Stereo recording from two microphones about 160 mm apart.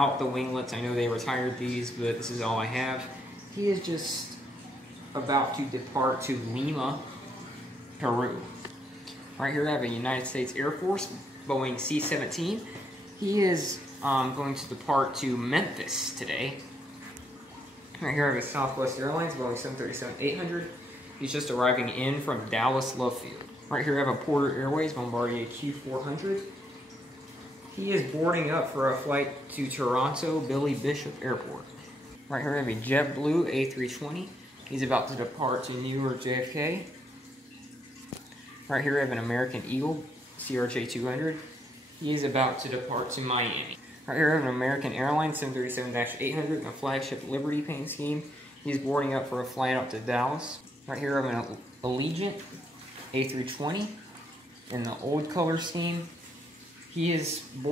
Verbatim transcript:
out the winglets. I know they retired these, but this is all I have. He is just about to depart to Lima, Peru. Right here I have a United States Air Force Boeing C seventeen. He is um, going to depart to Memphis today. Right here I have a Southwest Airlines Boeing seven thirty-seven eight hundred. He's just arriving in from Dallas Love Field. Right here I have a Porter Airways Bombardier Q four hundred. He is boarding up for a flight to Toronto Billy Bishop Airport. Right here I have a JetBlue A three twenty. He's about to depart to Newark J F K. Right here I have an American Eagle C R J two hundred. He is about to depart to Miami. Right here I have an American Airlines seven thirty-seven eight hundred in a flagship Liberty paint scheme. He's boarding up for a flight out to Dallas. Right here I have an Allegiant A three twenty in the old color scheme. He is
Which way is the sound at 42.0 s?
35° right (ahead or behind).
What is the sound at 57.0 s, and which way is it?
Speech, 40° right (ahead or behind).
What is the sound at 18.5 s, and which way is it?
Speech, 15° right (ahead or behind).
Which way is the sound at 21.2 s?
5° right (ahead or behind).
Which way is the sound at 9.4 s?
5° left (ahead or behind).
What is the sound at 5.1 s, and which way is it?
Speech, 20° right (ahead or behind).